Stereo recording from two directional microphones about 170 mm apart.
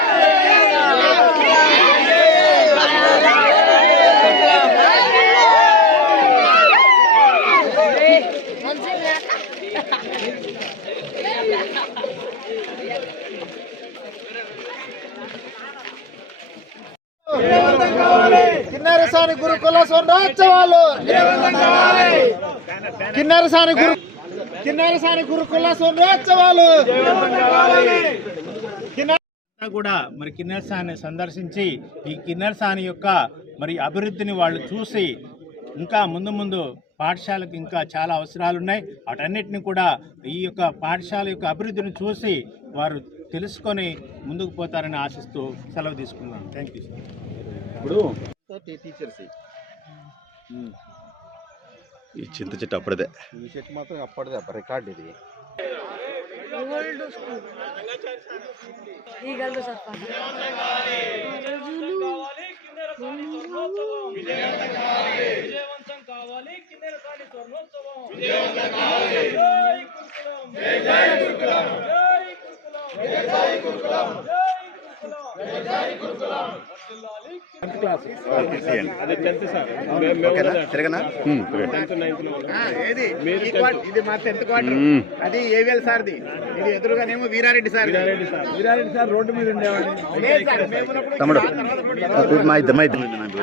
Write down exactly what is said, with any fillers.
కిన్నెరసాని గురుకుల స్వర్ణోత్సవాలు కిన్నెరసాని గురు కిన్నెరసాని గురుకుల స్వర్ణోత్సవాలు కూడా మరి కిన్నెరసాని సందర్శించి ఈ కిన్నెరసాని యొక్క మరి అభివృద్ధిని వాళ్ళు చూసి ఇంకా ముందు ముందు పాఠశాలకు ఇంకా చాలా అవసరాలు ఉన్నాయి. వాటన్నిటిని కూడా ఈ యొక్క పాఠశాల యొక్క అభివృద్ధిని చూసి వారు తెలుసుకొని ముందుకు పోతారని ఆశిస్తూ సెలవు తీసుకున్నాను. Thank you sir. ఇప్పుడు టీచర్స్ ఈ చింత చెట్టు అప్పటిదే, ఈ చెట్టు మాత్రం అప్పటిదే రికార్డ్. ఇది ఇది మా టెన్త్ క్వార్టర్, అది ఏవిఎల్ సార్ది. ఇది ఎదురుగానేమో Veerareddy sir. Veerareddy sir road మీద ఉండేవాడు.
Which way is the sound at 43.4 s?
25° left (ahead or behind).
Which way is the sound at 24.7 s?
55° right (ahead or behind).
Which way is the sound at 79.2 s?
90° left.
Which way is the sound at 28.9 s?
55° right (ahead or behind).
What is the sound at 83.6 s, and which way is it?
Speech, 85° left.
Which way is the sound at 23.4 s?
Centre (ahead or behind).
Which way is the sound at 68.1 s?
60° left (ahead or behind).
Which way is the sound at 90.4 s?
90° left.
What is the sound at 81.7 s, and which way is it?
A man's voice, 80° left.